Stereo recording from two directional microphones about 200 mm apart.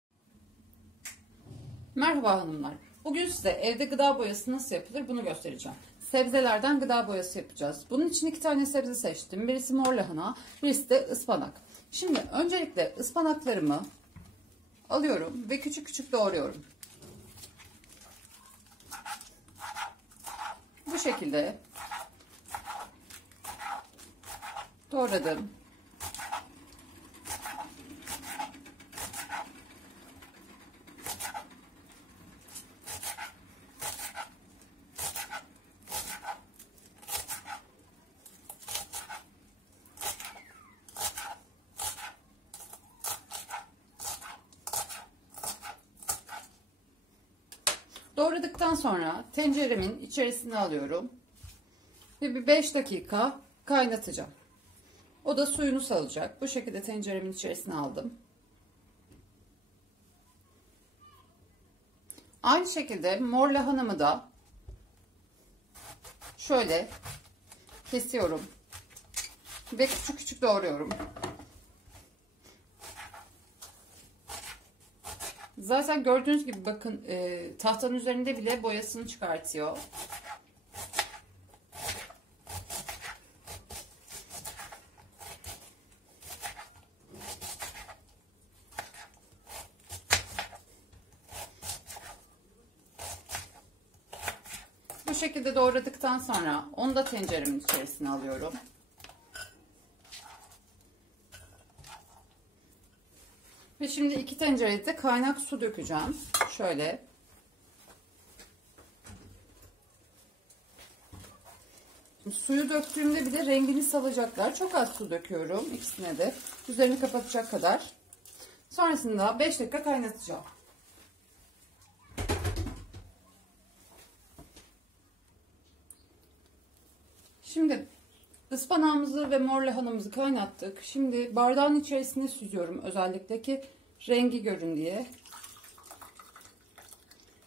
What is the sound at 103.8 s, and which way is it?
A woman's voice, 30° right (ahead or behind).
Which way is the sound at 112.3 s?
20° right (ahead or behind).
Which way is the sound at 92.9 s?
Centre (ahead or behind).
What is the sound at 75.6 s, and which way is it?
Speech, 25° right (ahead or behind).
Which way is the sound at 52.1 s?
20° right (ahead or behind).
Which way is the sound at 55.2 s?
20° right (ahead or behind).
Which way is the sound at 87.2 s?
Centre (ahead or behind).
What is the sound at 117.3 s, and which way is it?
A woman's voice, 20° right (ahead or behind).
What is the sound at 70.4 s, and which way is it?
Speech, 15° right (ahead or behind).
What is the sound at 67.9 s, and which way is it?
A woman's voice, 20° right (ahead or behind).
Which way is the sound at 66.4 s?
20° right (ahead or behind).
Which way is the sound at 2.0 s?
25° right (ahead or behind).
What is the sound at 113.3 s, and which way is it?
A woman's voice, 25° right (ahead or behind).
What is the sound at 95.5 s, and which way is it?
A woman's voice, 25° right (ahead or behind).